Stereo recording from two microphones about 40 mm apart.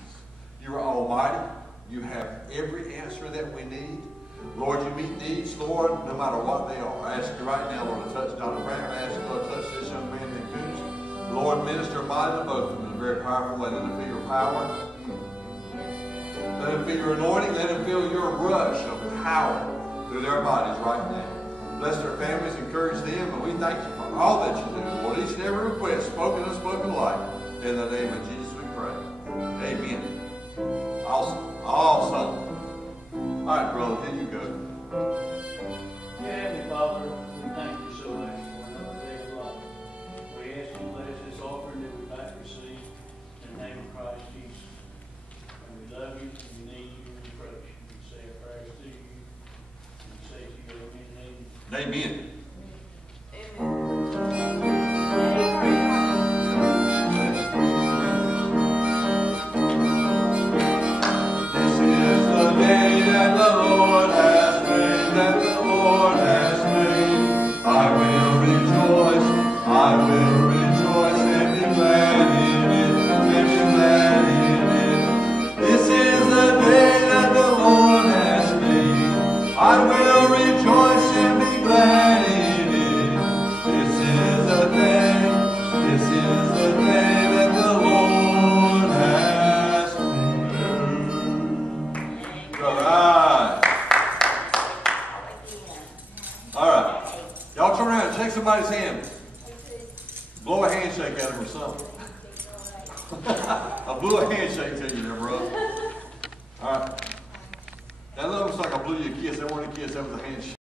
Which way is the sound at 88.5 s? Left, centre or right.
Right.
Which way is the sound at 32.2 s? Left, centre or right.
Right.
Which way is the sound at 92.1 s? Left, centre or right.
Left.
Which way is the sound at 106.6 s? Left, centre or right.
Centre.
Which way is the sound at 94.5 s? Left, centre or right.
Centre.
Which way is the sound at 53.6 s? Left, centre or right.
Centre.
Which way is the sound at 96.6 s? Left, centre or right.
Centre.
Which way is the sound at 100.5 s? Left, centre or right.
Centre.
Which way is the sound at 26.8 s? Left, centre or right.
Centre.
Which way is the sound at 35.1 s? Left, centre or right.
Right.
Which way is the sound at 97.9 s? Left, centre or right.
Left.